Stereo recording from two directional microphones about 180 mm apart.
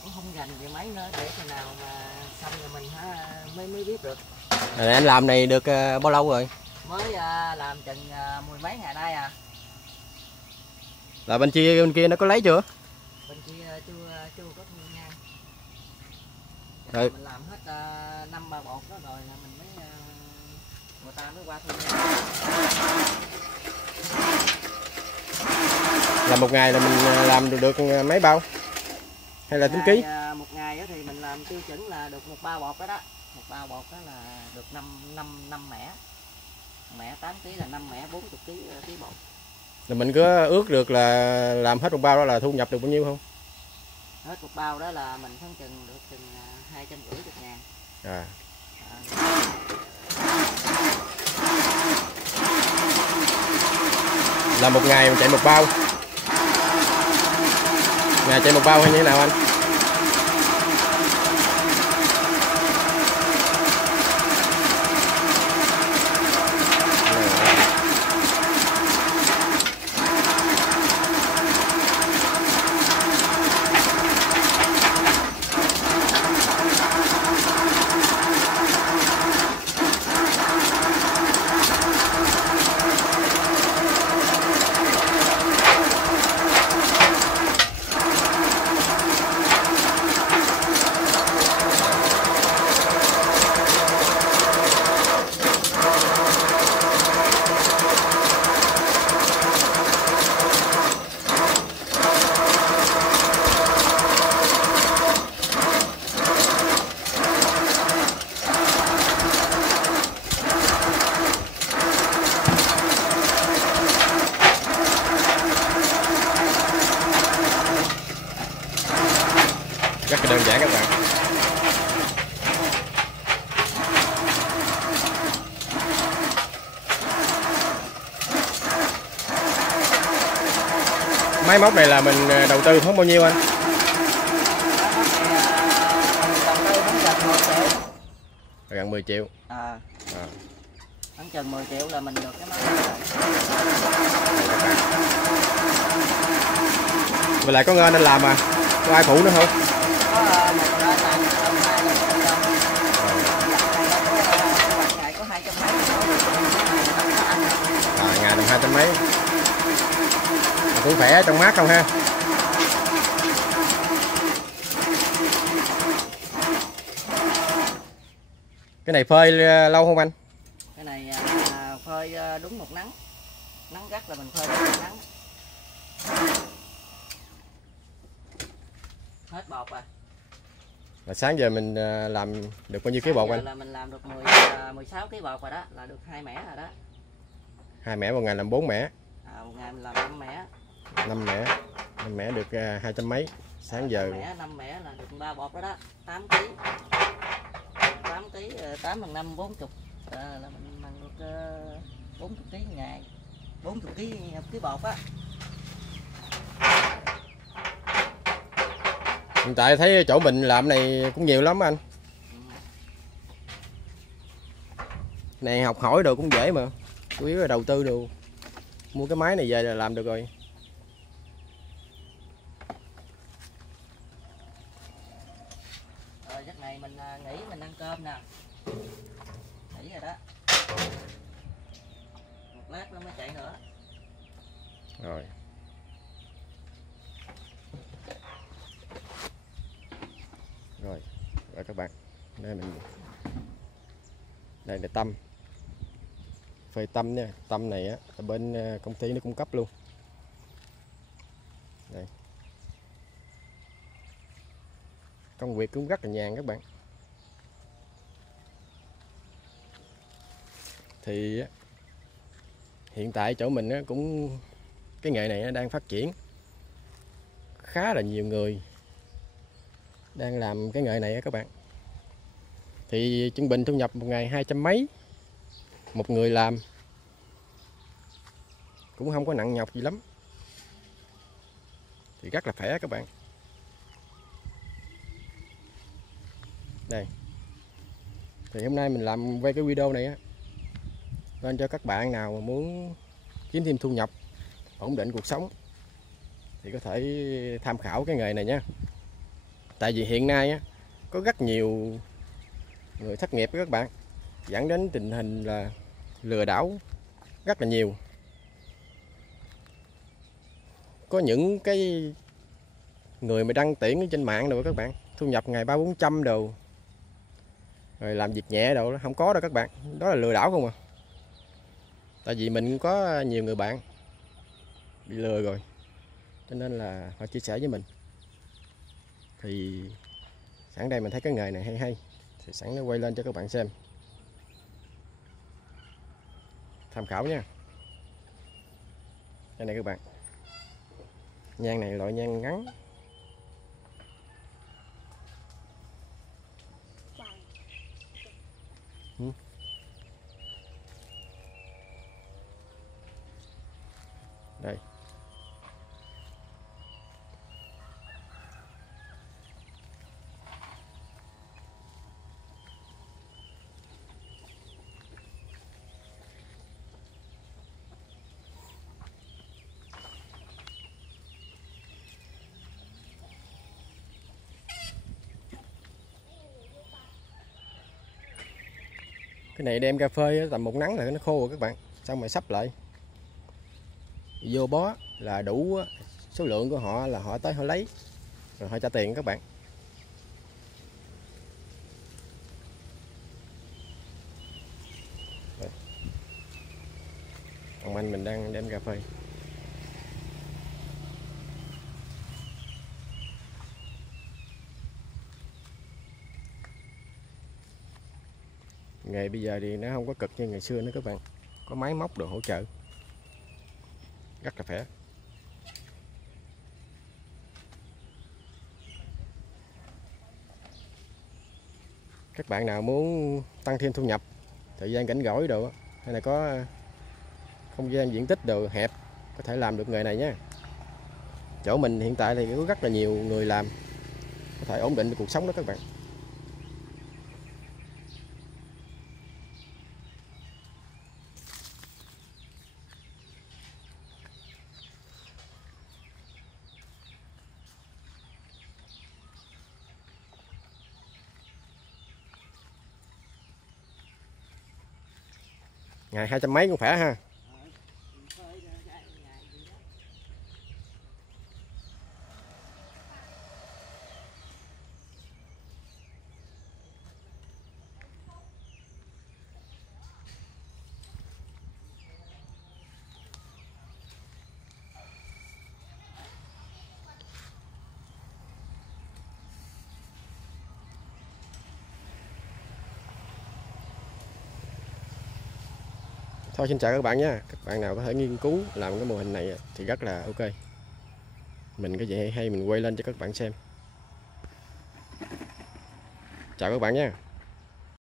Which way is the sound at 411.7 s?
10° left (ahead or behind).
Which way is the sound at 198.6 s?
Centre (ahead or behind).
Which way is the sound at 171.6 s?
25° right (ahead or behind).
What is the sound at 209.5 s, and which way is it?
Speech, 20° left (ahead or behind).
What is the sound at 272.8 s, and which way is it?
Speech, 5° left (ahead or behind).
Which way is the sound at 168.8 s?
15° left (ahead or behind).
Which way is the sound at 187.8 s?
15° left (ahead or behind).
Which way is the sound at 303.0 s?
15° left (ahead or behind).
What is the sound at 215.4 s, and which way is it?
Speech, 15° left (ahead or behind).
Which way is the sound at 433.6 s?
55° left (ahead or behind).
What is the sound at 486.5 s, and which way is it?
Speech, centre (ahead or behind).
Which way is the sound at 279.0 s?
15° left (ahead or behind).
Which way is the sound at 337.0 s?
5° left (ahead or behind).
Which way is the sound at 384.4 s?
25° left (ahead or behind).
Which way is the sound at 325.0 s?
5° right (ahead or behind).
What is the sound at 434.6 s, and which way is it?
Speech, 20° left (ahead or behind).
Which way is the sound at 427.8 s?
15° left (ahead or behind).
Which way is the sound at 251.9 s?
20° left (ahead or behind).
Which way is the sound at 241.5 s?
15° left (ahead or behind).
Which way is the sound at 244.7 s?
15° left (ahead or behind).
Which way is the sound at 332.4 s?
15° left (ahead or behind).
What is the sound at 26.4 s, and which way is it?
Speech, 10° left (ahead or behind).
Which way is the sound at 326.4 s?
15° left (ahead or behind).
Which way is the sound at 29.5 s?
10° left (ahead or behind).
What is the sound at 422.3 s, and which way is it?
Speech, 10° left (ahead or behind).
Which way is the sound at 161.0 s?
15° left (ahead or behind).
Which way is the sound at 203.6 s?
15° right (ahead or behind).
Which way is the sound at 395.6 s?
15° left (ahead or behind).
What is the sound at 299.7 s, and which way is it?
Speech, 5° left (ahead or behind).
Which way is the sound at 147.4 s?
15° left (ahead or behind).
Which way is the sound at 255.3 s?
15° left (ahead or behind).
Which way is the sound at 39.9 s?
10° left (ahead or behind).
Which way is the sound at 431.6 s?
20° left (ahead or behind).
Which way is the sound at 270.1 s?
20° left (ahead or behind).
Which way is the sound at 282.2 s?
10° left (ahead or behind).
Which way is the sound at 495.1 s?
10° left (ahead or behind).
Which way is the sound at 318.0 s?
10° left (ahead or behind).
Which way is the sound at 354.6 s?
5° left (ahead or behind).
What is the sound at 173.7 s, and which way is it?
Speech, 10° right (ahead or behind).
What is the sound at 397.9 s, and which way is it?
Speech, 10° left (ahead or behind).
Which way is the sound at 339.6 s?
10° left (ahead or behind).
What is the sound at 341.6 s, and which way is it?
Speech, 10° left (ahead or behind).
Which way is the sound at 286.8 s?
10° left (ahead or behind).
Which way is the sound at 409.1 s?
10° left (ahead or behind).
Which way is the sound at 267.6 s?
10° left (ahead or behind).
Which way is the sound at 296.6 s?
15° left (ahead or behind).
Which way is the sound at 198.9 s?
10° left (ahead or behind).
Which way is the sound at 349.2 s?
20° left (ahead or behind).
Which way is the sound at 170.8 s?
40° right (ahead or behind).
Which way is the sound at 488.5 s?
15° left (ahead or behind).